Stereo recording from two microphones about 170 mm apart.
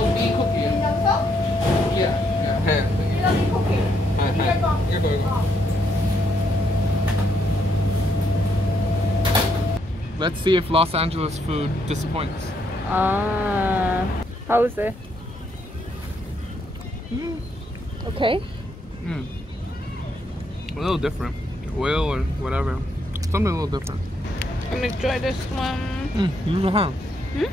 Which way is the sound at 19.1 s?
5° left (ahead or behind).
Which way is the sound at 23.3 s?
20° right (ahead or behind).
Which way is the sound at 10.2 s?
25° right (ahead or behind).